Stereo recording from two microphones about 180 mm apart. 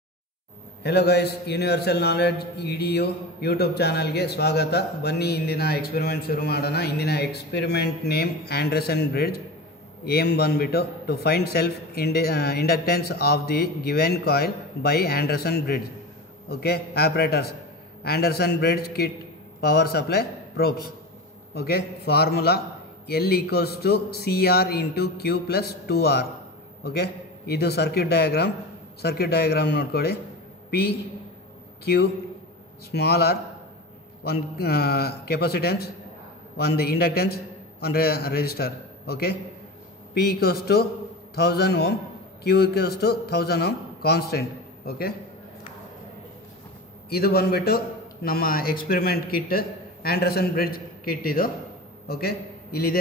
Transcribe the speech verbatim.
Hello guys, universal knowledge EDU YouTube channel के स्वागत। बन्नी इंदिन experiment शुरू ಮಾಡೋಣ। इंदिन experiment name Anderson bridge. M बंदबिಟ್ಟು to find self inductance of the given coil bye Anderson bridge. Okay, operators Anderson bridge kit power supply probes. Okay, formula L equals to C R into Q plus two R। Okay, ಇದು circuit diagram circuit diagram ನೋಡ್ಕೊಳ್ಳಿ। P Q small r, one uh, capacitance, one the inductance, one re resistor। okay, P equals to one thousand ohm, Q equals to one thousand ohm constant। okay, ಇದು ಬಂದ್ಬಿಟ್ಟು ನಮ್ಮ experiment kit, Anderson bridge kit ಇದು। Okay, ಇಲ್ಲಿದೆ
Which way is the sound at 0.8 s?
65° left (ahead or behind).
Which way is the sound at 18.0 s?
60° left (ahead or behind).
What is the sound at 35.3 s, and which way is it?
A man's voice, 65° left (ahead or behind).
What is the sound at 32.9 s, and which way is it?
Speech, 60° left (ahead or behind).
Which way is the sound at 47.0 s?
60° left (ahead or behind).